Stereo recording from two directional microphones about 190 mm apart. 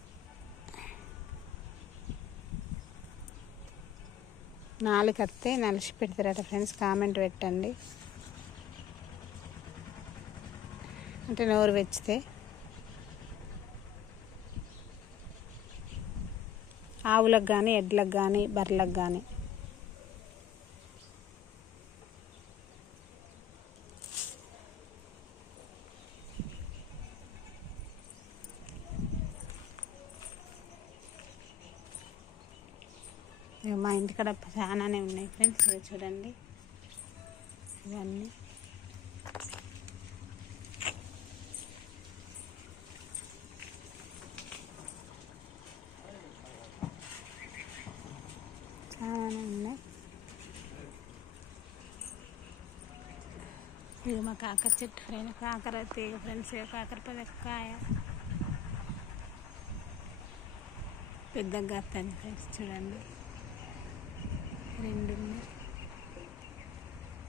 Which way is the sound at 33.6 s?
20° right (ahead or behind).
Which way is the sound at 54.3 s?
25° left (ahead or behind).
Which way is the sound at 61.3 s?
10° left (ahead or behind).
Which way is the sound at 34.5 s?
Centre (ahead or behind).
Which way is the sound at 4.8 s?
5° right (ahead or behind).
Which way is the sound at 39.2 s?
10° left (ahead or behind).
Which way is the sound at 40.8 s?
30° left (ahead or behind).